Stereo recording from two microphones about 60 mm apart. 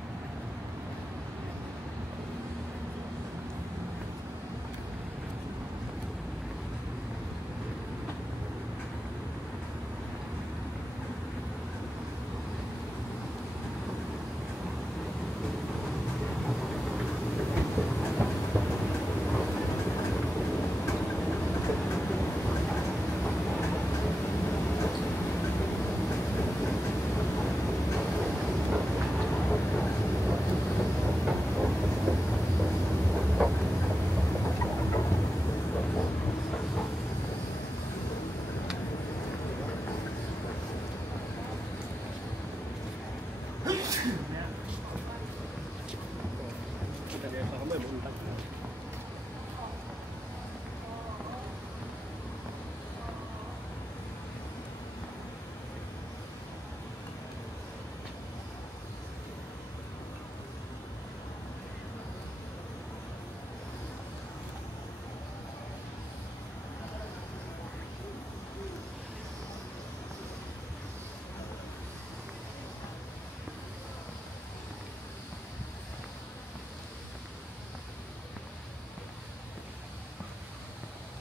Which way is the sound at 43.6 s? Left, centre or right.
Right.